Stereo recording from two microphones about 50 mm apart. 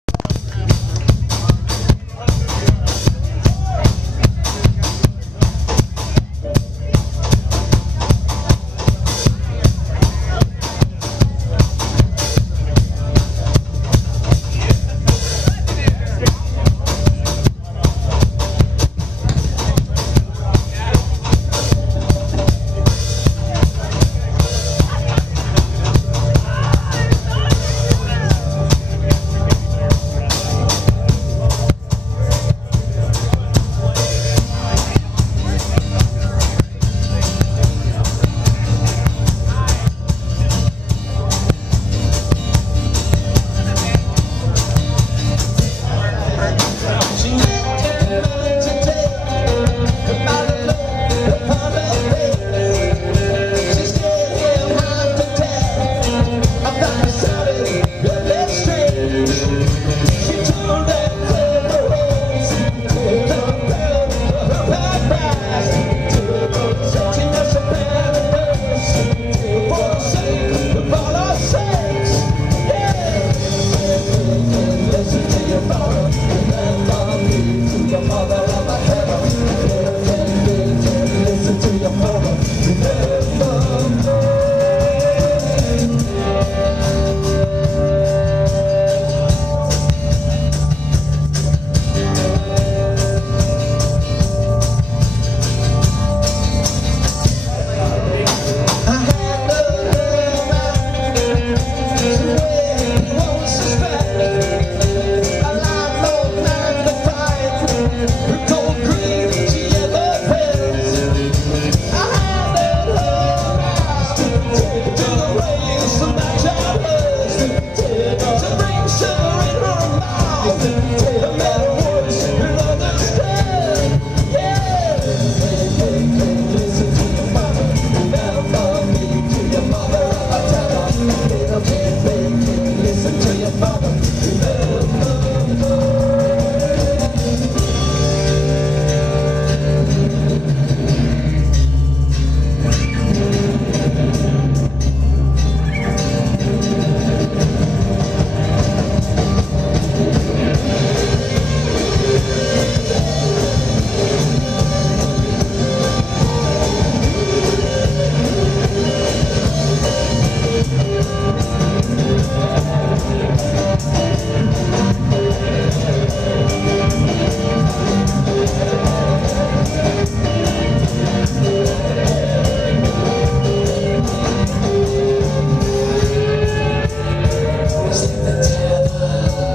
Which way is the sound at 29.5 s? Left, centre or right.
Left.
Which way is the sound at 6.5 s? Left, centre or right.
Left.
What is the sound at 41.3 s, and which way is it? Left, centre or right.
Music, left.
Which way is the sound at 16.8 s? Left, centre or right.
Left.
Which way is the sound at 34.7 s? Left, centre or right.
Left.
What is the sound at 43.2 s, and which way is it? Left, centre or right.
Music, left.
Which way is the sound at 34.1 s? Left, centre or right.
Left.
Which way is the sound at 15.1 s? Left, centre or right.
Left.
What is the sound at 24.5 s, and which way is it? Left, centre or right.
Music, left.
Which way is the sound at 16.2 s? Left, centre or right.
Left.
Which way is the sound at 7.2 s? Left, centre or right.
Left.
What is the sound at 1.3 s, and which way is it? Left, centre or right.
Music, left.